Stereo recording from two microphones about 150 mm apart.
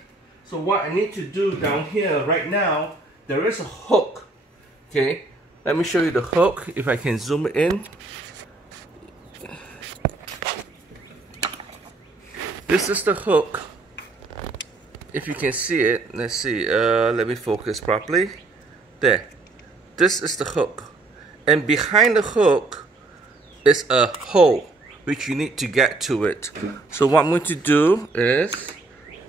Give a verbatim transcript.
So what I need to do down here right now, there is a hook. Okay, let me show you the hook if I can zoom it in. This is the hook. If you can see it, let's see, uh, let me focus properly. There, this is the hook. And behind the hook is a hole which you need to get to it. So what I'm going to do is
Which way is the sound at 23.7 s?
5° right (ahead or behind).